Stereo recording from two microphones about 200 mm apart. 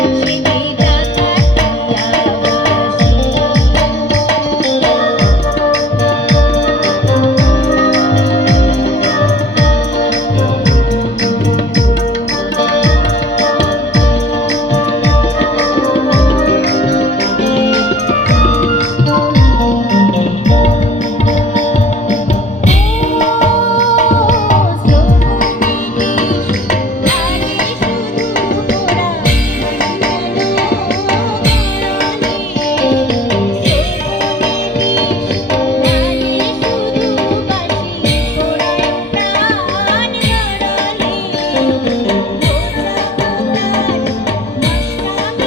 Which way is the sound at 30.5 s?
50° left (ahead or behind).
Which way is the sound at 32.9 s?
40° left (ahead or behind).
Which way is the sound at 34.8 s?
65° left (ahead or behind).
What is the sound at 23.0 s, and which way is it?
Music, 35° left (ahead or behind).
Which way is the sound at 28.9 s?
45° left (ahead or behind).